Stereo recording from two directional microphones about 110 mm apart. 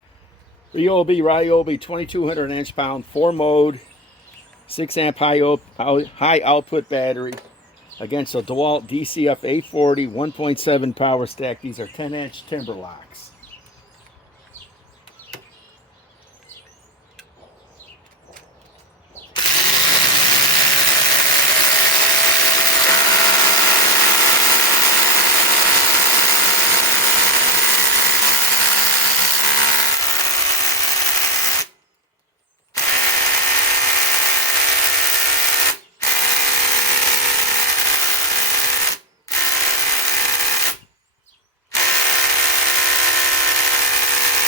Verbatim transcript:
Ryobi, Ryobi, twenty-two hundred inch pound, four mode, six amp high, high output battery against a DeWalt D C F eight forty, one point seven power stack. These are ten inch timber locks.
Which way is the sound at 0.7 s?
55° left (ahead or behind).